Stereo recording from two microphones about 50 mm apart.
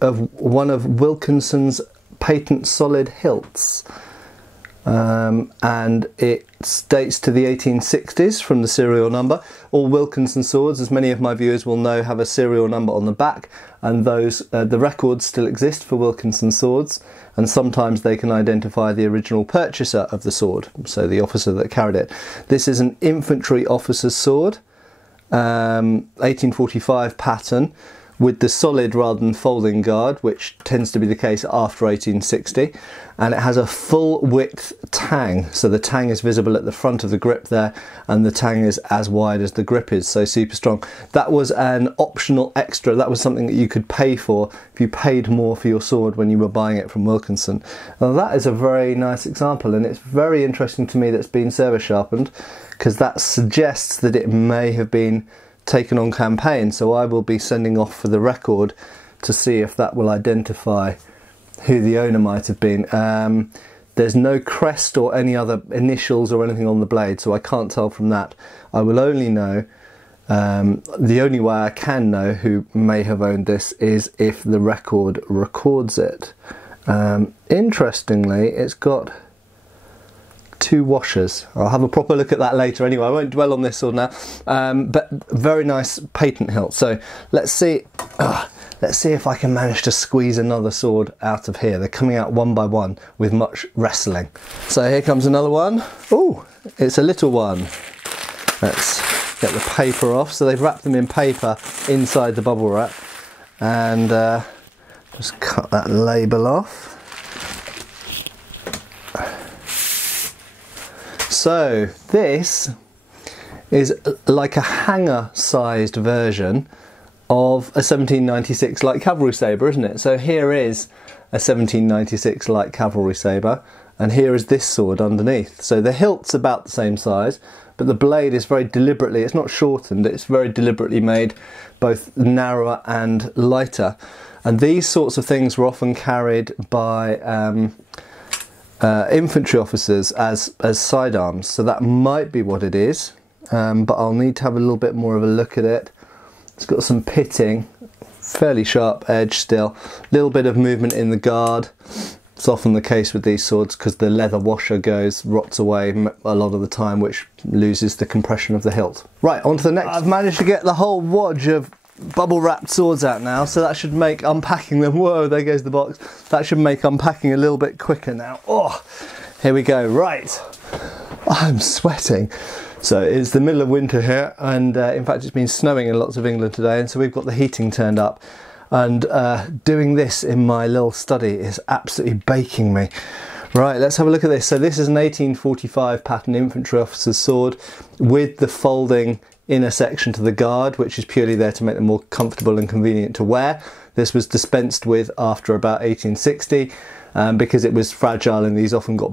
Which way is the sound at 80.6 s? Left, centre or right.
Right.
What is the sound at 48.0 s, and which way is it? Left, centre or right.
Speech, right.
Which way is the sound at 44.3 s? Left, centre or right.
Right.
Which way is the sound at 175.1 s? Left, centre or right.
Centre.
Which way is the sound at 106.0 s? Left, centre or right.
Centre.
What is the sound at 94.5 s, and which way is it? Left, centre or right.
Speech, centre.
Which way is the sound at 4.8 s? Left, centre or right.
Right.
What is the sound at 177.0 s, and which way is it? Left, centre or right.
Speech, centre.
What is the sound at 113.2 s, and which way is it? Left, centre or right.
Speech, centre.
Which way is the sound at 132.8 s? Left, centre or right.
Right.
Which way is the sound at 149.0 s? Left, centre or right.
Centre.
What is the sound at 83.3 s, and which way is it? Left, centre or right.
Speech, centre.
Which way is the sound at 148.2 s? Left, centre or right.
Centre.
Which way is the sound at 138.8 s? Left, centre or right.
Centre.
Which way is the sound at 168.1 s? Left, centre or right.
Centre.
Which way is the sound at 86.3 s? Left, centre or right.
Centre.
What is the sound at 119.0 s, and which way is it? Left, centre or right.
Speech, centre.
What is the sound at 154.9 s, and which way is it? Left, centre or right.
Speech, right.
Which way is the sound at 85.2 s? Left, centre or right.
Right.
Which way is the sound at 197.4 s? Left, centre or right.
Centre.